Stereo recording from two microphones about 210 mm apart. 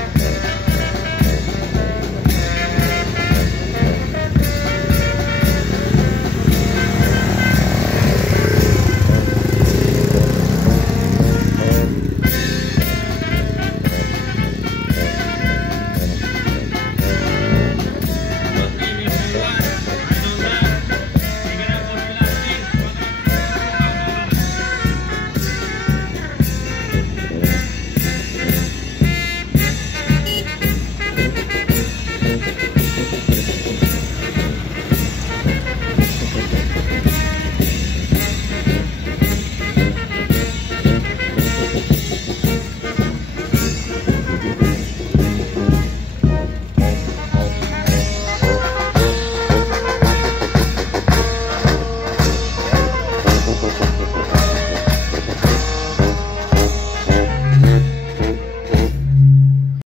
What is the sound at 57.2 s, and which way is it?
Music, 50° right (ahead or behind).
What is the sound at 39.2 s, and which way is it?
Music, 55° left (ahead or behind).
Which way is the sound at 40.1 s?
55° left (ahead or behind).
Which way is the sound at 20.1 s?
45° left (ahead or behind).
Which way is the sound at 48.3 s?
15° right (ahead or behind).